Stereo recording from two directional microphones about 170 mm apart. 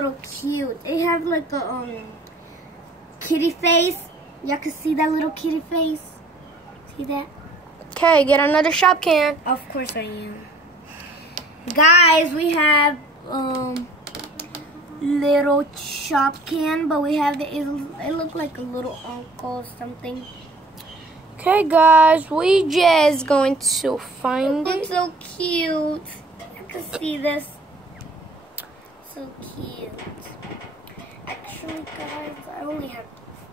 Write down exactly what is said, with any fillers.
So cute. They have like a um kitty face. Y'all can see that little kitty face. See that? Okay, get another shop can. Of course I am. Guys, we have um little shop can, but we have the it, it look like a little uncle or something. Okay, guys, we just going to find it. It's so cute. You can see this. So cute. Actually, guys, I only have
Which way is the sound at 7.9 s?
5° left (ahead or behind).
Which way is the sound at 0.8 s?
20° left (ahead or behind).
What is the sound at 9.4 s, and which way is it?
Speech, 65° left (ahead or behind).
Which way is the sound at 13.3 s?
25° left (ahead or behind).